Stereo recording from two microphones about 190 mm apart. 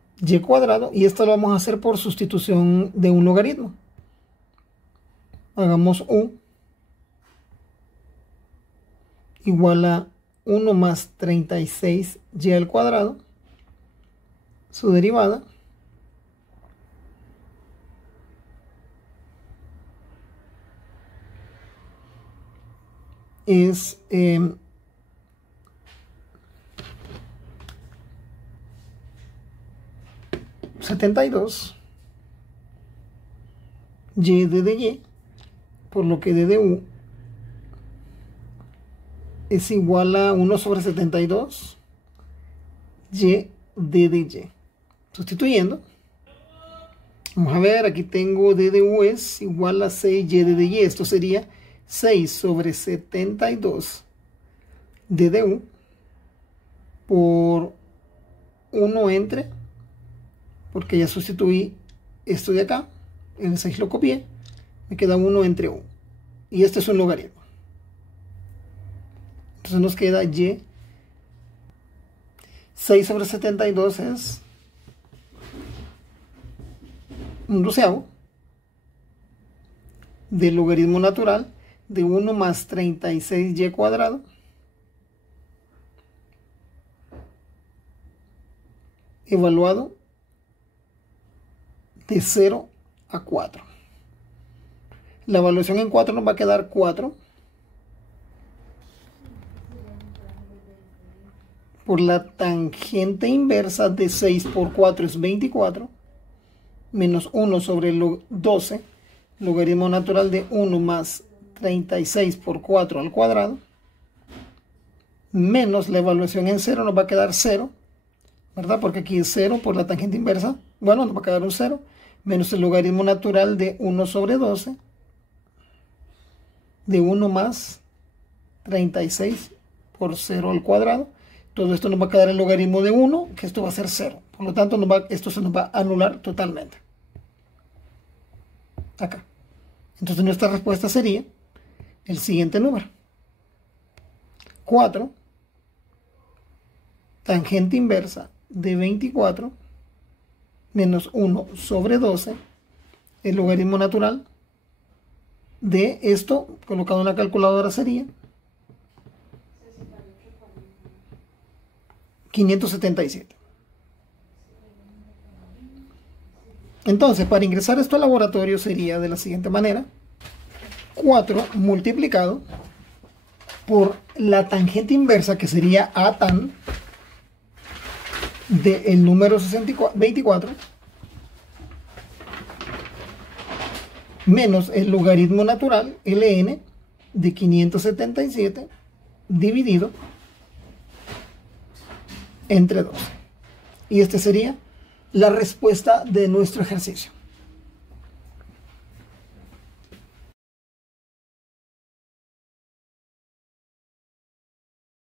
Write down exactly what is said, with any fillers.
y cuadrado, y esto lo vamos a hacer por sustitución de un logaritmo. Hagamos u igual a uno más treinta y seis y al cuadrado, su derivada, es eh, setenta y dos y d de y, por lo que d de u es igual a uno sobre setenta y dos y d de y. Sustituyendo, vamos a ver, aquí tengo d de u es igual a seis y d de y. Esto sería seis sobre setenta y dos d de u por uno entre, porque ya sustituí esto de acá, el seis lo copié, me queda uno entre u, y este es un logaritmo. Entonces nos queda y, seis sobre setenta y dos es un doceavo del logaritmo natural de uno más treinta y seis y cuadrado evaluado de cero a cuatro. La evaluación en cuatro nos va a quedar cuatro por la tangente inversa de seis por cuatro es veinticuatro, menos uno sobre doce, logaritmo natural de uno más treinta y seis por cuatro al cuadrado, menos la evaluación en cero nos va a quedar cero, ¿verdad? Porque aquí es cero por la tangente inversa, bueno, nos va a quedar un cero, menos el logaritmo natural de uno sobre doce, de uno más treinta y seis por cero al cuadrado. Todo esto nos va a quedar el logaritmo de uno, que esto va a ser cero. Por lo tanto, nos va, esto se nos va a anular totalmente. Acá. Entonces nuestra respuesta sería el siguiente número. cuatro, tangente inversa de veinticuatro, menos uno sobre doce, el logaritmo natural de esto, colocado en la calculadora, sería quinientos setenta y siete. Entonces, para ingresar esto al laboratorio sería de la siguiente manera: cuatro multiplicado por la tangente inversa, que sería a tan del número veinticuatro, menos el logaritmo natural ln de quinientos setenta y siete dividido entre doce. Y esta sería la respuesta de nuestro ejercicio.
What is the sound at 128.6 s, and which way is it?
Speech, 40° left (ahead or behind).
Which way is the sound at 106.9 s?
35° left (ahead or behind).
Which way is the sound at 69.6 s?
40° left (ahead or behind).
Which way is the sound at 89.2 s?
40° left (ahead or behind).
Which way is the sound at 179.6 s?
40° left (ahead or behind).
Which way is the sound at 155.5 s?
35° left (ahead or behind).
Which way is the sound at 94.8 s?
40° left (ahead or behind).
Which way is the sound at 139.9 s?
40° left (ahead or behind).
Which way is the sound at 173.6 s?
40° left (ahead or behind).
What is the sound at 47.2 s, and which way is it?
Speech, 40° left (ahead or behind).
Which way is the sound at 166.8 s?
40° left (ahead or behind).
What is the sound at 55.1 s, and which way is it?
Speech, 40° left (ahead or behind).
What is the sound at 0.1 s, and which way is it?
Speech, 35° left (ahead or behind).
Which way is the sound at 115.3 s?
35° left (ahead or behind).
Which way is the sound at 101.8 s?
40° left (ahead or behind).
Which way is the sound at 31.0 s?
20° left (ahead or behind).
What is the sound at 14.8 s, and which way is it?
Speech, 35° left (ahead or behind).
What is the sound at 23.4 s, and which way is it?
Speech, 35° left (ahead or behind).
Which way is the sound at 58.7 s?
35° left (ahead or behind).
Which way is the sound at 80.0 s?
40° left (ahead or behind).